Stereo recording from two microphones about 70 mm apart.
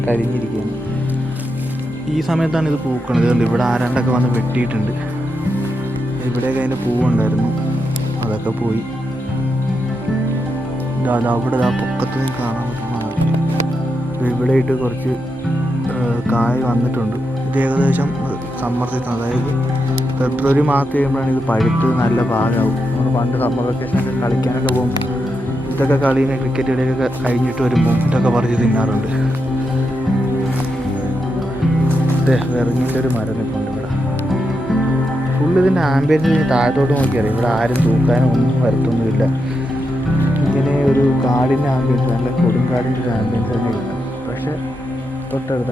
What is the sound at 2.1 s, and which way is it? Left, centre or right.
A man's voice, centre.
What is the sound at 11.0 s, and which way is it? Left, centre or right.
Speech, right.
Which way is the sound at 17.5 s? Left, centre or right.
Right.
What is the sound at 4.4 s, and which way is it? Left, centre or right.
Speech, centre.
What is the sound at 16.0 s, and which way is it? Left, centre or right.
Speech, right.